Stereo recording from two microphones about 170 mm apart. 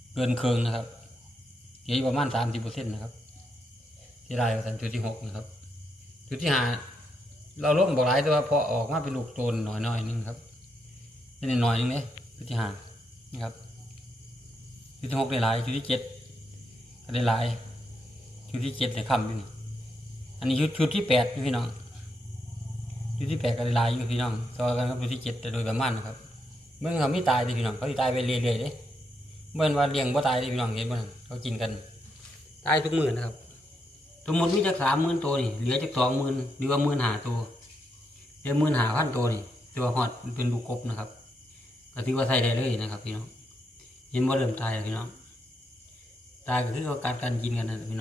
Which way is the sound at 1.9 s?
Centre (ahead or behind).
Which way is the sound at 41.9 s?
10° left (ahead or behind).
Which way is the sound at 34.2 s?
5° left (ahead or behind).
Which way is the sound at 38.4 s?
10° left (ahead or behind).